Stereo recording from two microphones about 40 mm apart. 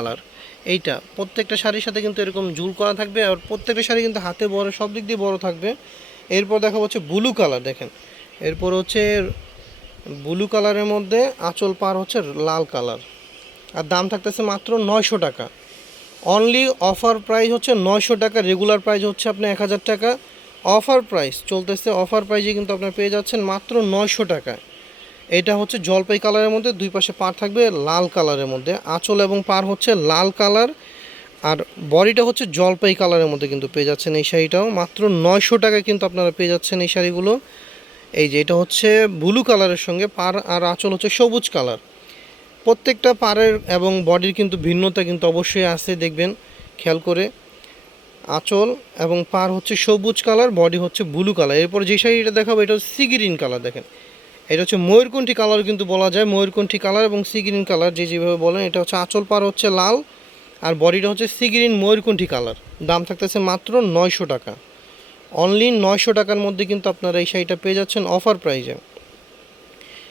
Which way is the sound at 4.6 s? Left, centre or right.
Left.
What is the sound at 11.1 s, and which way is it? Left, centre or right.
A man's voice, left.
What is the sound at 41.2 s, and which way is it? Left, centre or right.
Speech, left.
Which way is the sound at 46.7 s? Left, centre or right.
Left.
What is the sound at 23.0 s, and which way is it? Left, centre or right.
Speech, left.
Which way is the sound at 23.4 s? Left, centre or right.
Left.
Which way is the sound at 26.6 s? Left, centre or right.
Left.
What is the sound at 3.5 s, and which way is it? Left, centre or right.
A man's voice, left.